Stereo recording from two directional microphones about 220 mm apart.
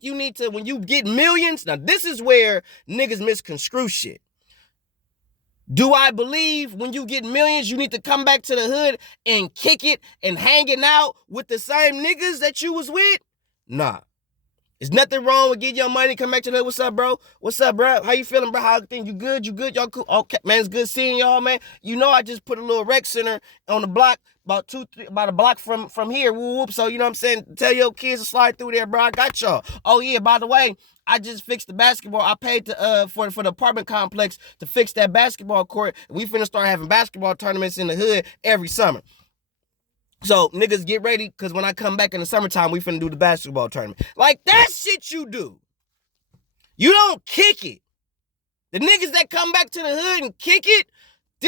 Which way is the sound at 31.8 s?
15° right (ahead or behind).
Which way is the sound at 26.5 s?
15° right (ahead or behind).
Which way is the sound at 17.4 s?
15° right (ahead or behind).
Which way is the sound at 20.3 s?
20° right (ahead or behind).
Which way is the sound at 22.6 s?
15° right (ahead or behind).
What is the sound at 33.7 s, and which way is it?
Speech, 20° right (ahead or behind).